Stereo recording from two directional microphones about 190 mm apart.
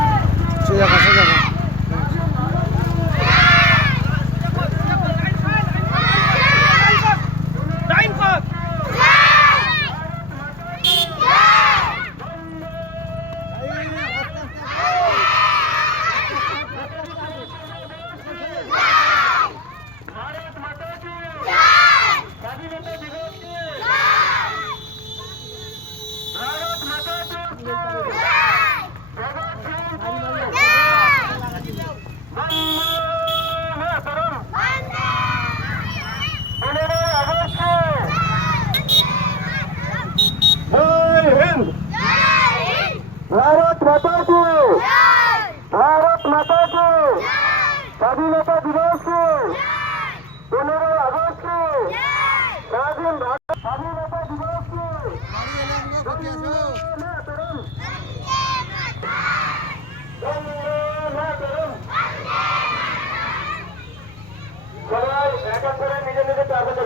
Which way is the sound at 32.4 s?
15° right (ahead or behind).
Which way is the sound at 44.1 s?
15° right (ahead or behind).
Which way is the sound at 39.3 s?
10° right (ahead or behind).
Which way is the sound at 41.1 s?
10° right (ahead or behind).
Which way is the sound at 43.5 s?
15° right (ahead or behind).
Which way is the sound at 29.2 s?
15° right (ahead or behind).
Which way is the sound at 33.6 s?
10° right (ahead or behind).